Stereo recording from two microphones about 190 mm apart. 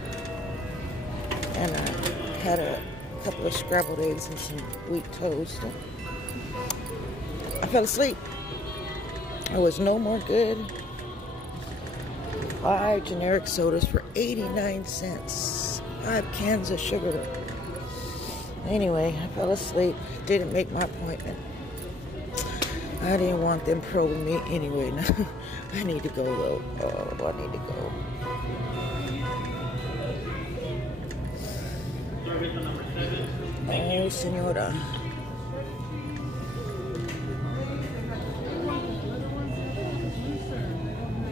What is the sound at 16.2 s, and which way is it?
Speech, 40° left (ahead or behind).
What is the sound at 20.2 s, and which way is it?
Speech, 40° left (ahead or behind).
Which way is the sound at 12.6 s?
30° left (ahead or behind).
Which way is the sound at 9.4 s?
35° left (ahead or behind).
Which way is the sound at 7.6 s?
35° left (ahead or behind).